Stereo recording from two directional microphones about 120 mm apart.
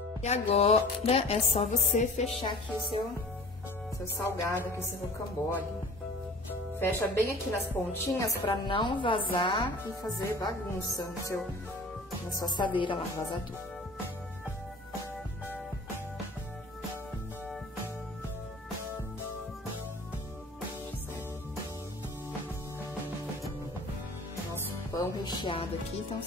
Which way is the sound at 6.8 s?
15° left (ahead or behind).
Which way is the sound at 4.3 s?
25° left (ahead or behind).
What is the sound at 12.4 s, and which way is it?
A woman's voice, 35° left (ahead or behind).